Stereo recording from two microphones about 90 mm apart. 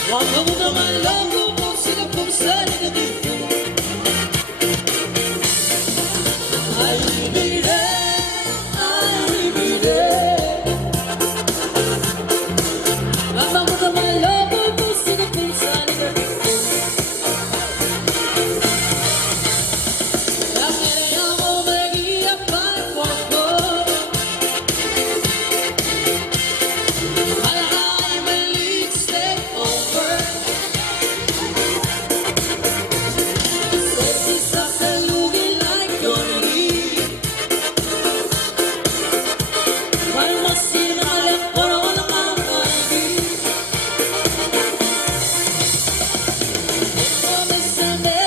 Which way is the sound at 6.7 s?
25° left (ahead or behind).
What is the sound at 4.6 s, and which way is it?
Music, 15° left (ahead or behind).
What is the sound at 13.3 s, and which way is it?
Music, 25° left (ahead or behind).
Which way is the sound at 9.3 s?
20° left (ahead or behind).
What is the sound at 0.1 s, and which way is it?
Music, 15° left (ahead or behind).